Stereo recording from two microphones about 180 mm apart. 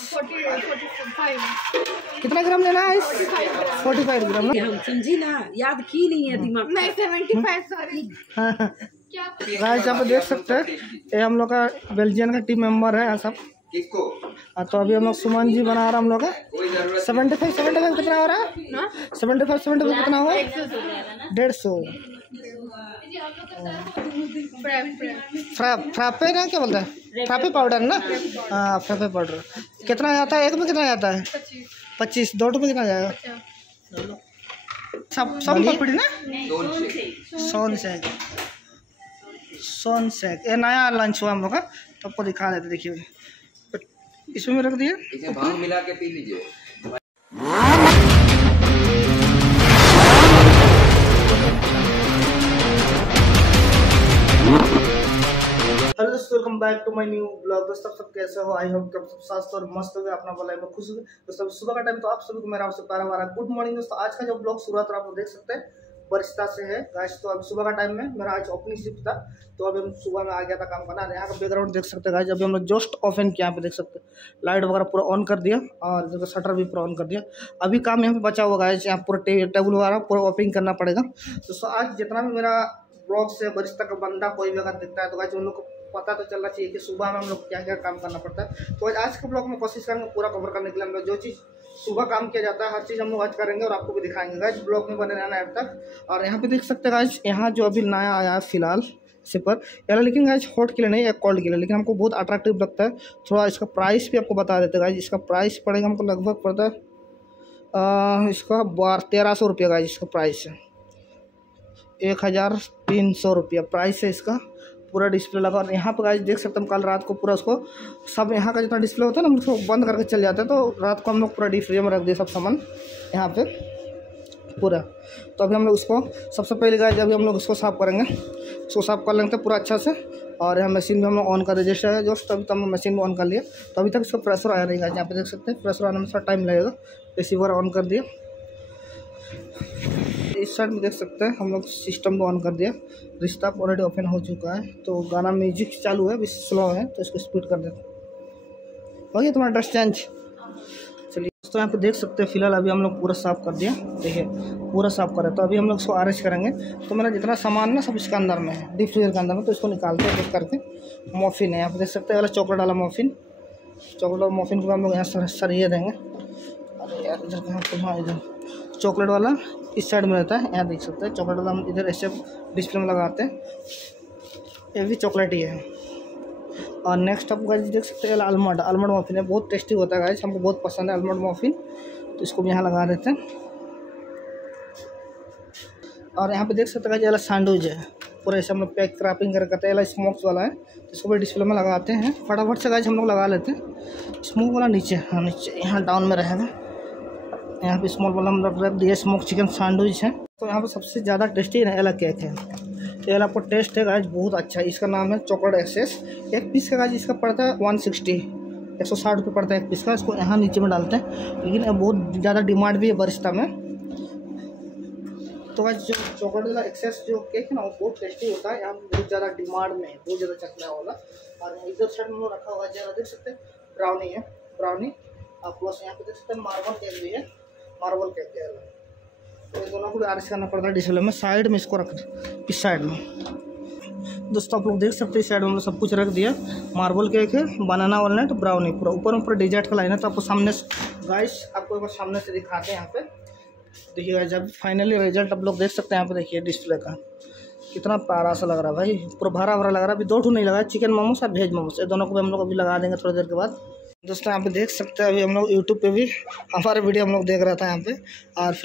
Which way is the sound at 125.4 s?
10° left (ahead or behind).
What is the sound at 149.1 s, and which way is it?
Speech, 20° left (ahead or behind).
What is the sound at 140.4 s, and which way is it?
Speech, 10° left (ahead or behind).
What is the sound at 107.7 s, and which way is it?
Speech, 10° left (ahead or behind).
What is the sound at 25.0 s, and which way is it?
A woman's voice, 5° right (ahead or behind).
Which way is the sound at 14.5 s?
5° left (ahead or behind).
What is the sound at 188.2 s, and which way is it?
Speech, 5° left (ahead or behind).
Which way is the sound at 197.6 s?
Centre (ahead or behind).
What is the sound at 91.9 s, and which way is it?
Speech, 5° right (ahead or behind).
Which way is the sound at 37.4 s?
10° left (ahead or behind).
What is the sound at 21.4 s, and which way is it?
Speech, 40° left (ahead or behind).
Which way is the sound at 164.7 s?
5° right (ahead or behind).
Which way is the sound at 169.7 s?
15° right (ahead or behind).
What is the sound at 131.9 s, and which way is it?
Speech, 15° left (ahead or behind).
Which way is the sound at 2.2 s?
25° left (ahead or behind).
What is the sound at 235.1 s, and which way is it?
Speech, 15° left (ahead or behind).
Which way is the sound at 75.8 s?
25° left (ahead or behind).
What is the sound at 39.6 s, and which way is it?
Speech, 30° left (ahead or behind).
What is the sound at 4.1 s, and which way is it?
A woman's voice, 20° left (ahead or behind).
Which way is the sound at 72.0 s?
10° right (ahead or behind).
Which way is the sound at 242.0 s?
5° right (ahead or behind).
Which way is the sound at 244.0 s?
45° right (ahead or behind).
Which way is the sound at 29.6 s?
5° right (ahead or behind).